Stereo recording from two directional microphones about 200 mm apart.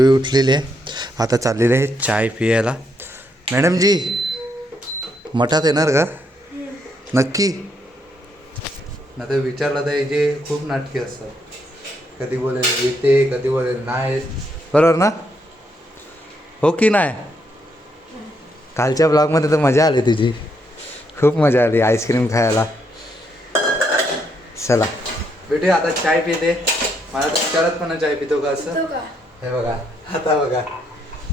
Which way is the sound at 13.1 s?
10° right (ahead or behind).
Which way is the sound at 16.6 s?
5° left (ahead or behind).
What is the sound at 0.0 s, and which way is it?
Speech, 20° right (ahead or behind).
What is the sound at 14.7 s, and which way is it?
A man's voice, 10° left (ahead or behind).